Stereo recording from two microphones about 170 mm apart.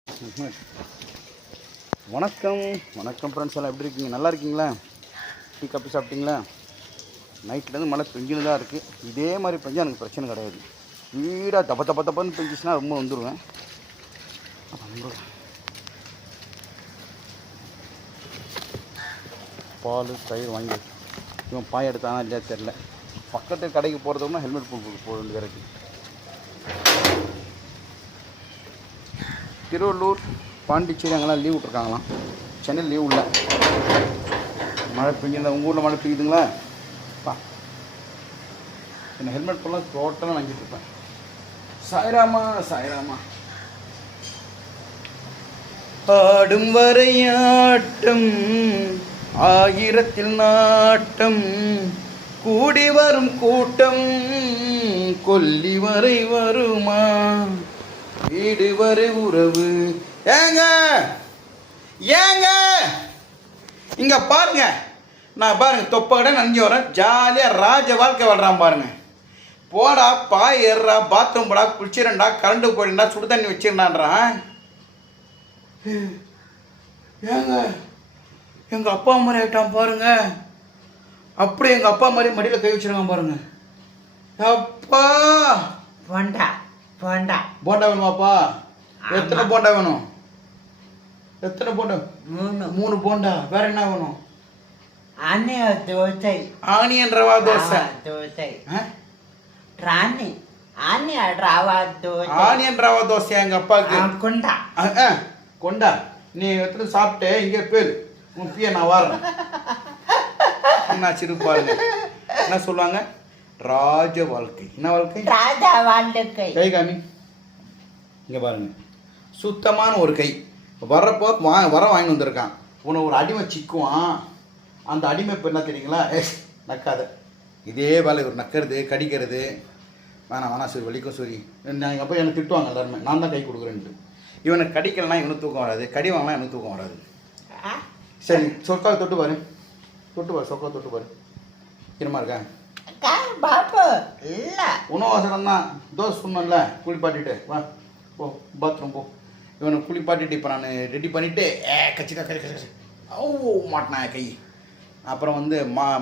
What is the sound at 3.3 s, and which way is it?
Speech, 20° right (ahead or behind).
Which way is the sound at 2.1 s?
5° right (ahead or behind).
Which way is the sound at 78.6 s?
15° left (ahead or behind).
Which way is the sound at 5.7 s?
10° left (ahead or behind).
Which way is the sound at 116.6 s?
25° left (ahead or behind).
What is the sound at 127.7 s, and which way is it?
A man's voice, 25° left (ahead or behind).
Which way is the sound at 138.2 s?
20° left (ahead or behind).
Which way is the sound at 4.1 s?
5° right (ahead or behind).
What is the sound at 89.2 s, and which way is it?
Speech, 20° left (ahead or behind).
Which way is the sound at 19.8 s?
Centre (ahead or behind).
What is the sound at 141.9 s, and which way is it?
Speech, 30° left (ahead or behind).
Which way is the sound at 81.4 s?
15° left (ahead or behind).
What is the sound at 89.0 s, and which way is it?
Speech, 15° left (ahead or behind).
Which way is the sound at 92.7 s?
20° left (ahead or behind).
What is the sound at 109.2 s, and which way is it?
Snicker, 15° left (ahead or behind).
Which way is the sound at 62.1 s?
10° right (ahead or behind).